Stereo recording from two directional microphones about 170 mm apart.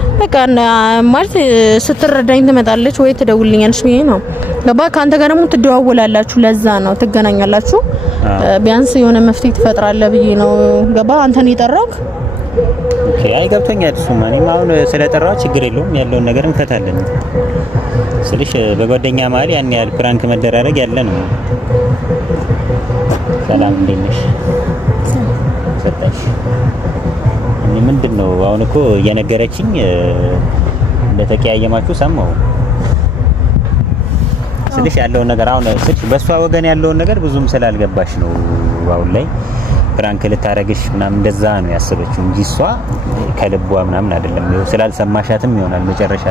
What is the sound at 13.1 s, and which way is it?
Speech, 30° right (ahead or behind).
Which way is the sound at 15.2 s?
25° right (ahead or behind).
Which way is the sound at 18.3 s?
30° right (ahead or behind).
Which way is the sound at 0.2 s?
Centre (ahead or behind).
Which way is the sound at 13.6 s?
15° right (ahead or behind).